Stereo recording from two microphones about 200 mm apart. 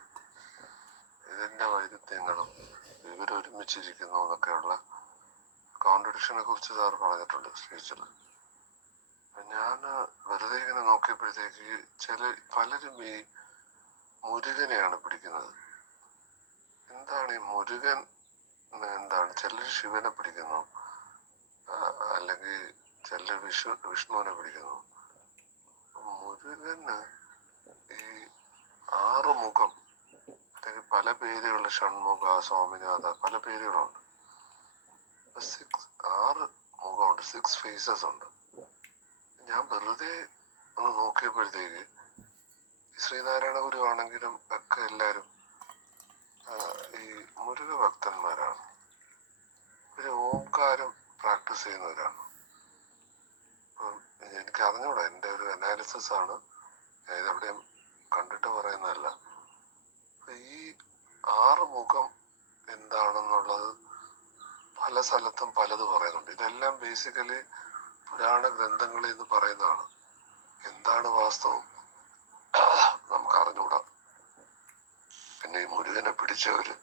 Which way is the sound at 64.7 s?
40° right (ahead or behind).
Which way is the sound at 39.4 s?
35° right (ahead or behind).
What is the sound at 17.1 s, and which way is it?
Speech, 40° right (ahead or behind).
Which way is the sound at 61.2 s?
40° right (ahead or behind).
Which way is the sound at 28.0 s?
35° right (ahead or behind).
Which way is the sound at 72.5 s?
35° right (ahead or behind).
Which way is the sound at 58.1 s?
35° right (ahead or behind).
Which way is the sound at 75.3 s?
35° right (ahead or behind).